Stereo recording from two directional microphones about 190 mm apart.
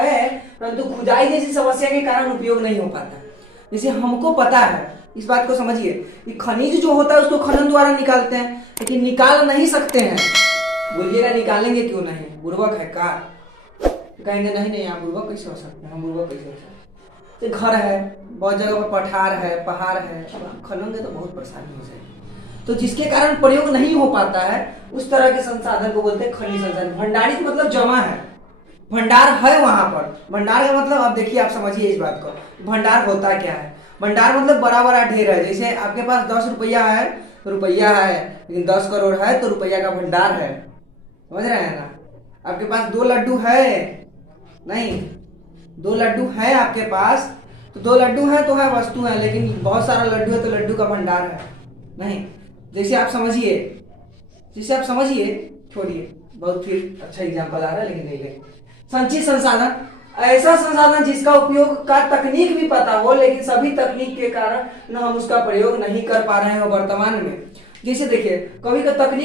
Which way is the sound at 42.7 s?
20° right (ahead or behind).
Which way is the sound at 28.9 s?
30° right (ahead or behind).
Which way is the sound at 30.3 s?
20° right (ahead or behind).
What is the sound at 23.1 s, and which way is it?
Speech, 25° right (ahead or behind).